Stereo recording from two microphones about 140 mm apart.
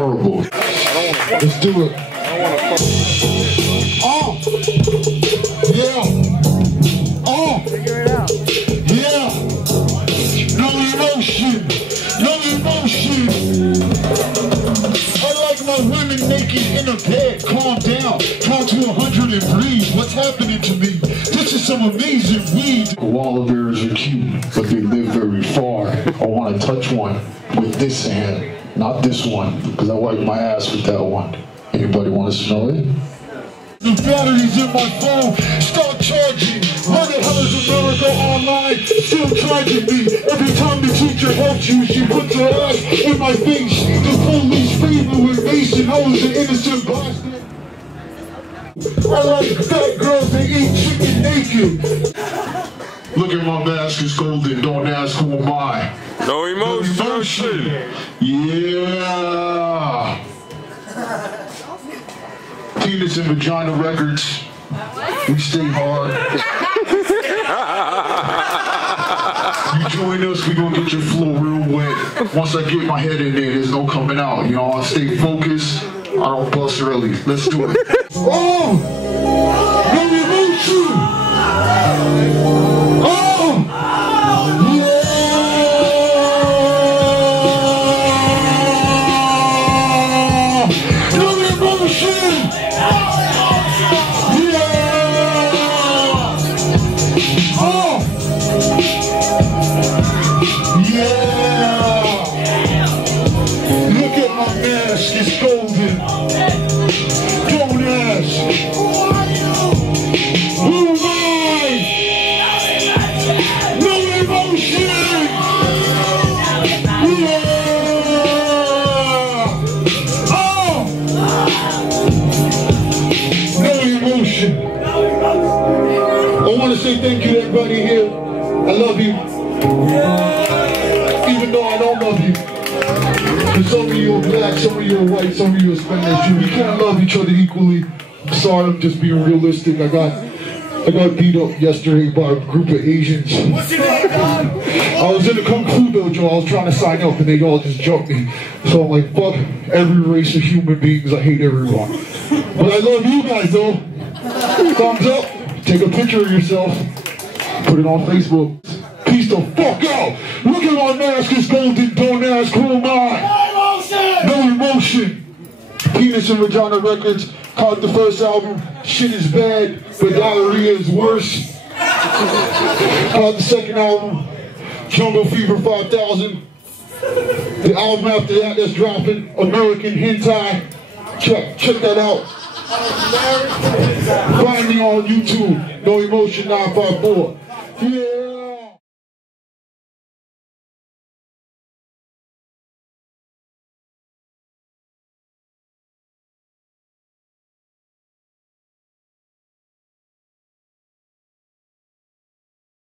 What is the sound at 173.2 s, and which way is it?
Speech, 10° right (ahead or behind).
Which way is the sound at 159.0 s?
10° right (ahead or behind).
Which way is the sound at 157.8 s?
15° right (ahead or behind).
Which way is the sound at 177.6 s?
10° right (ahead or behind).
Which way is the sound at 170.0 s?
10° right (ahead or behind).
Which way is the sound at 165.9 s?
20° right (ahead or behind).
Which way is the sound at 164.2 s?
15° right (ahead or behind).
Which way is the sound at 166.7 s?
30° right (ahead or behind).